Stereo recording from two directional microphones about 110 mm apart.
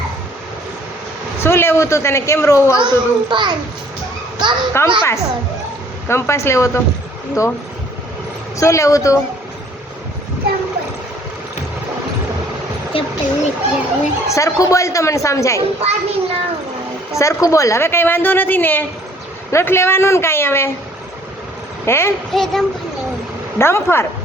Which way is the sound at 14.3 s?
30° left (ahead or behind).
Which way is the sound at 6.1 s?
25° left (ahead or behind).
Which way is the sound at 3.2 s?
45° right (ahead or behind).